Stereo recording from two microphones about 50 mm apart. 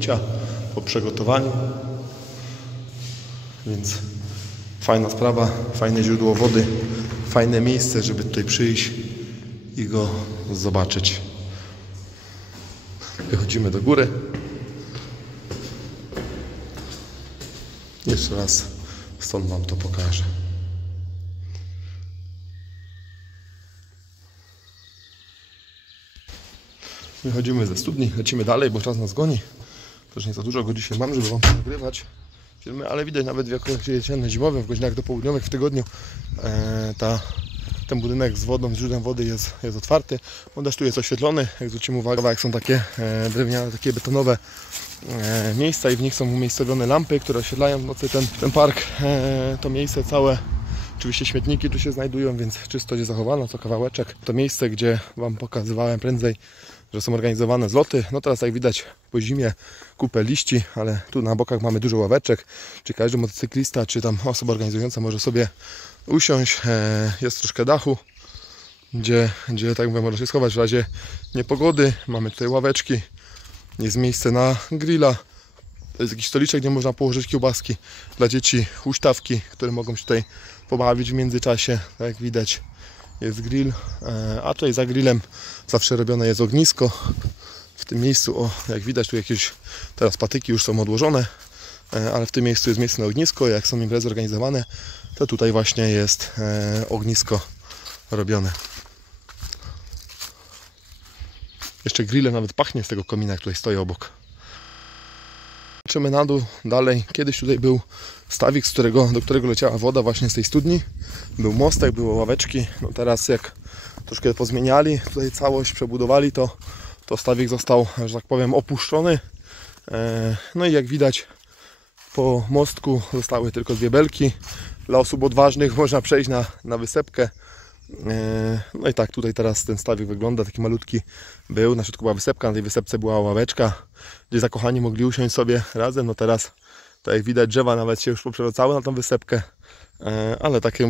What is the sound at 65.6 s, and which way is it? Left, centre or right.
Speech, right.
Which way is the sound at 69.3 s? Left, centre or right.
Centre.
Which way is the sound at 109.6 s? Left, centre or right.
Right.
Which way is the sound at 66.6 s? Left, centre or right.
Right.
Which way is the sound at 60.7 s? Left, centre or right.
Right.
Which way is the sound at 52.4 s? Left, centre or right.
Right.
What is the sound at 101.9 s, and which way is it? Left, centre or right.
Speech, centre.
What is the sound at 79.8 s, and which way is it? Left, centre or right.
Speech, right.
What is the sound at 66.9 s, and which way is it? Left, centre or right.
Speech, centre.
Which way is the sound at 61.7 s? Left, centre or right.
Right.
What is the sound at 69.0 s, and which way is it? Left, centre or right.
Speech, centre.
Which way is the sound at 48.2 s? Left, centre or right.
Centre.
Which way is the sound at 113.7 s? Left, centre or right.
Right.